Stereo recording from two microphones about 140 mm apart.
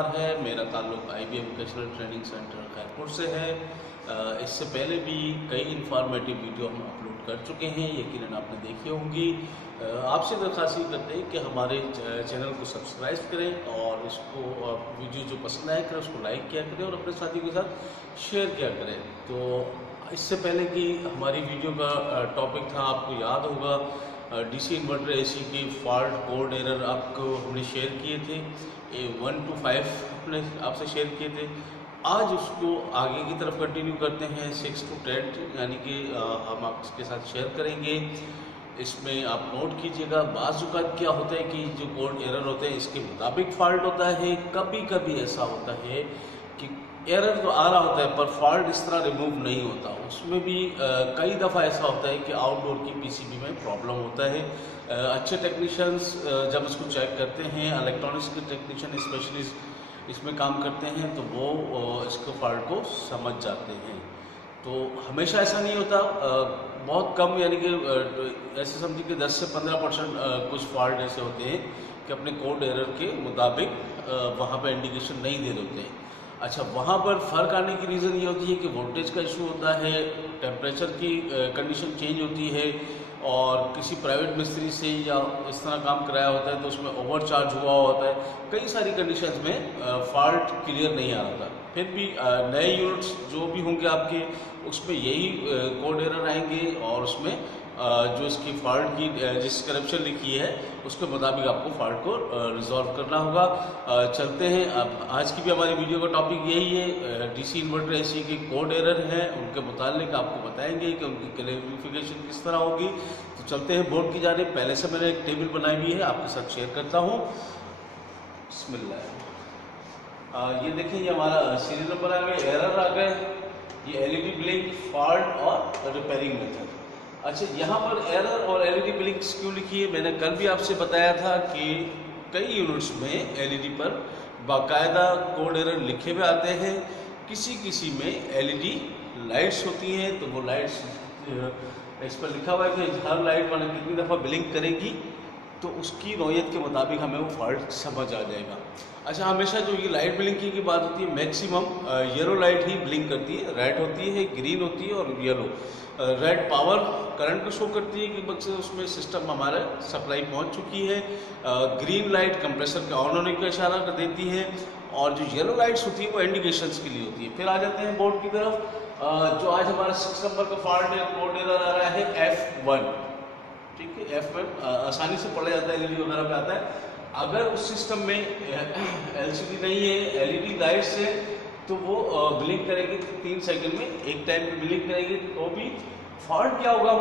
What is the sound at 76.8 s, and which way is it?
A man's voice, 15° left (ahead or behind).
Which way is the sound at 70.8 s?
10° left (ahead or behind).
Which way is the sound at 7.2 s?
10° left (ahead or behind).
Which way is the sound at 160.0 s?
5° left (ahead or behind).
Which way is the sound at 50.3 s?
15° left (ahead or behind).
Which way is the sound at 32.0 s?
10° left (ahead or behind).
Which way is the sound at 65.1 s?
15° left (ahead or behind).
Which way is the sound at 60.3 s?
15° left (ahead or behind).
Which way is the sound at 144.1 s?
5° right (ahead or behind).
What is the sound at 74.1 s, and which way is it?
A man's voice, 10° left (ahead or behind).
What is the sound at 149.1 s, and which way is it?
A man's voice, 5° left (ahead or behind).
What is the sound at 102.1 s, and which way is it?
A man's voice, 10° left (ahead or behind).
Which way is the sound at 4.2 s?
10° left (ahead or behind).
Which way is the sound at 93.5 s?
10° left (ahead or behind).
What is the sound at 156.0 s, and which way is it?
A man's voice, centre (ahead or behind).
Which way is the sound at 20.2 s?
15° left (ahead or behind).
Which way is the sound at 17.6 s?
15° left (ahead or behind).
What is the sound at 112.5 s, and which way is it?
A man's voice, 10° left (ahead or behind).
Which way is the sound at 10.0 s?
10° left (ahead or behind).